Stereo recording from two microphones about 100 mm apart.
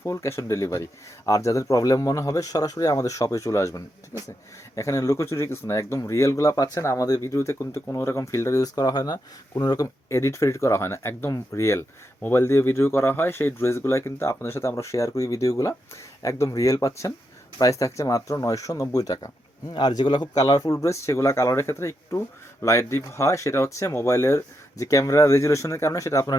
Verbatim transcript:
Full cash on delivery. আর যাদের problem মনে হবে সরাসরি আমাদের শপে চলে আসবেন, ঠিক আছে। এখানে লুকোচুরি কিছু না, একদম রিয়েলগুলো পাচ্ছেন। আমাদের ভিডিওতে কিন্তু কোনো রকম ফিল্টার ইউজ করা হয় না, কোনো রকম এডিট ফেডিট করা হয় না, একদম রিয়েল মোবাইল দিয়ে ভিডিও করা হয়। সেই ড্রেসগুলো কিন্তু আপনাদের সাথে আমরা শেয়ার করি, ভিডিওগুলো একদম রিয়েল পাচ্ছেন। প্রাইস থাকছে মাত্র নয়শো নব্বই টাকা। আর যেগুলো খুব কালারফুল ড্রেস সেগুলো কালারের ক্ষেত্রে একটু লাইট ডিপ হয়, সেটা হচ্ছে মোবাইলের যে ক্যামেরা রেজুলেশনের কারণে সেটা আপনারা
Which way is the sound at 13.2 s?
25° left (ahead or behind).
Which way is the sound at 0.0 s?
30° left (ahead or behind).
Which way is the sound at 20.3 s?
40° left (ahead or behind).